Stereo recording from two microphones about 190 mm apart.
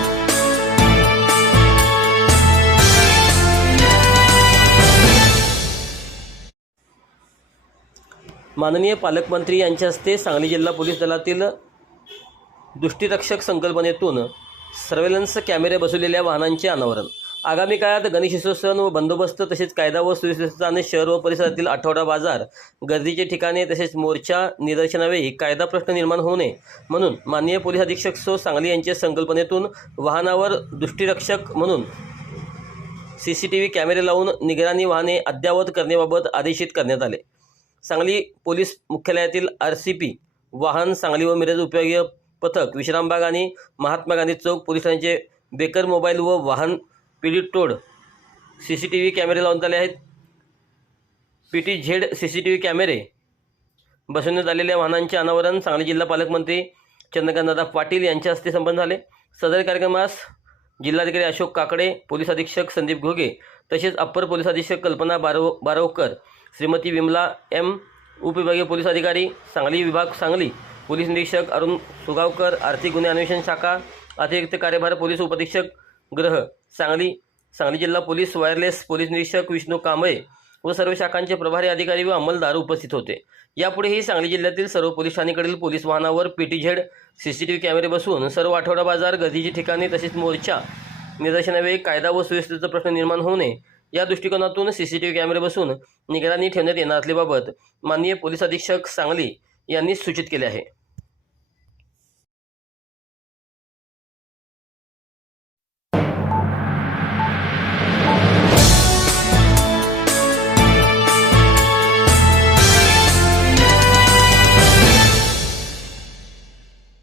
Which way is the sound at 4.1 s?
Centre (ahead or behind).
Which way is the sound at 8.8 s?
10° right (ahead or behind).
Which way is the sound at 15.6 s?
5° right (ahead or behind).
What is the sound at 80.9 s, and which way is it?
A man's voice, 10° right (ahead or behind).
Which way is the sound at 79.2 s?
10° right (ahead or behind).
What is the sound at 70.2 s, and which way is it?
A man's voice, 5° right (ahead or behind).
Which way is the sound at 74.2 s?
45° right (ahead or behind).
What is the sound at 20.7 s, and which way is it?
Speech, 5° left (ahead or behind).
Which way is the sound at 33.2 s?
10° left (ahead or behind).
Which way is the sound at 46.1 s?
5° left (ahead or behind).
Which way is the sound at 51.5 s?
Centre (ahead or behind).